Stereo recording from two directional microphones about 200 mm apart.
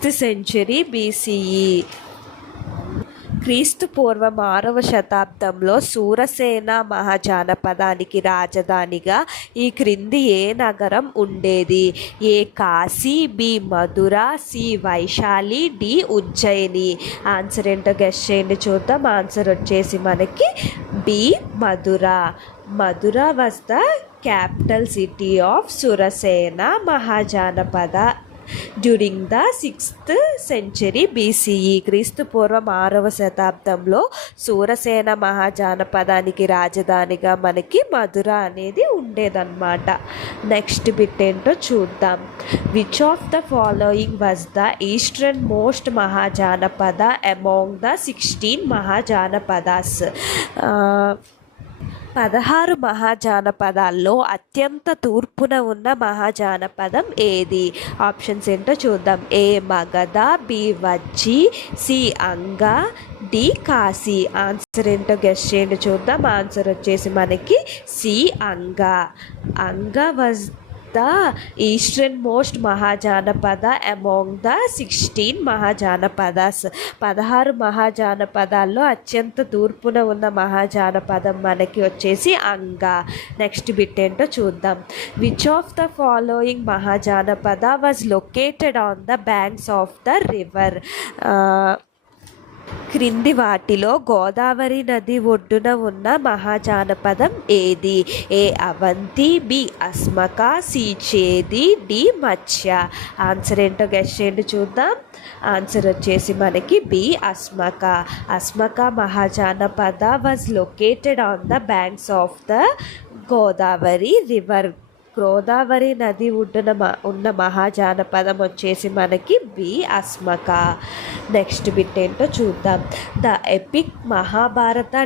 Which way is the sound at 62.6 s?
50° left (ahead or behind).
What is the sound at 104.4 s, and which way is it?
A woman's voice, 45° left (ahead or behind).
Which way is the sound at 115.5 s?
60° left (ahead or behind).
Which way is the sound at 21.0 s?
45° left (ahead or behind).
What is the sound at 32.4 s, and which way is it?
A woman's voice, 60° left (ahead or behind).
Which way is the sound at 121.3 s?
30° left (ahead or behind).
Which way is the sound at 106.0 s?
45° left (ahead or behind).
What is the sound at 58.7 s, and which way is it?
A woman's voice, 50° left (ahead or behind).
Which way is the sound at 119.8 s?
45° left (ahead or behind).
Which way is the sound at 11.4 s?
45° left (ahead or behind).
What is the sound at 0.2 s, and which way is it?
Speech, 65° left (ahead or behind).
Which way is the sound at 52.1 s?
50° left (ahead or behind).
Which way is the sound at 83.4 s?
55° left (ahead or behind).